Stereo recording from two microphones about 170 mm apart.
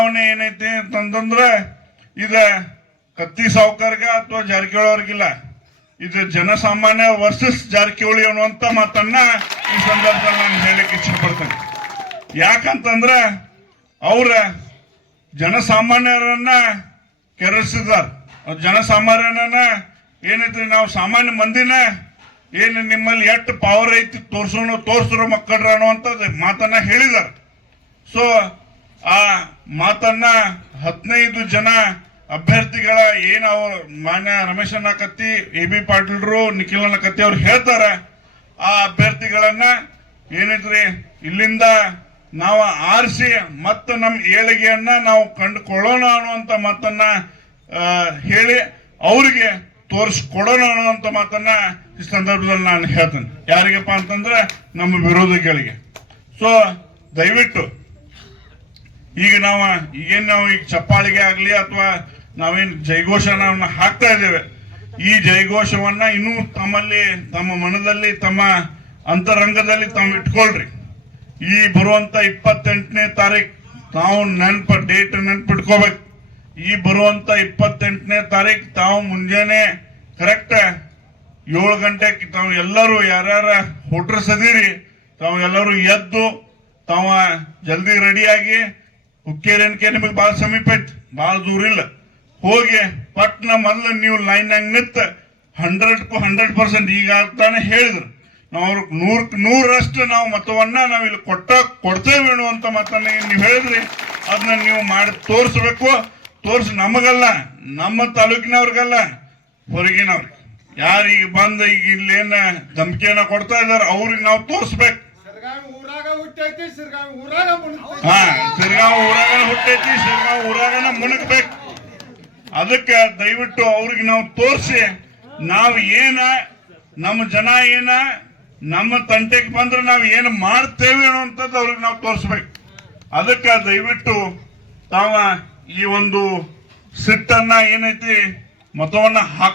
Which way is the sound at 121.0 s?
60° right (ahead or behind).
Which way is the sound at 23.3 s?
55° right (ahead or behind).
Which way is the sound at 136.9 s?
10° right (ahead or behind).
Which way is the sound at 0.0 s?
55° right (ahead or behind).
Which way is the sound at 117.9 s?
55° right (ahead or behind).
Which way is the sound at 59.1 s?
55° right (ahead or behind).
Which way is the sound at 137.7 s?
35° right (ahead or behind).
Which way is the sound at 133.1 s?
15° left (ahead or behind).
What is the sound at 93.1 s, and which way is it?
Speech, 60° right (ahead or behind).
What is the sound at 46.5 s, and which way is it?
A man's voice, 55° right (ahead or behind).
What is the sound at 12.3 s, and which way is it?
A man's voice, 55° right (ahead or behind).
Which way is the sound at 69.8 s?
55° right (ahead or behind).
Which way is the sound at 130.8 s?
30° right (ahead or behind).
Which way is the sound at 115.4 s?
90° right.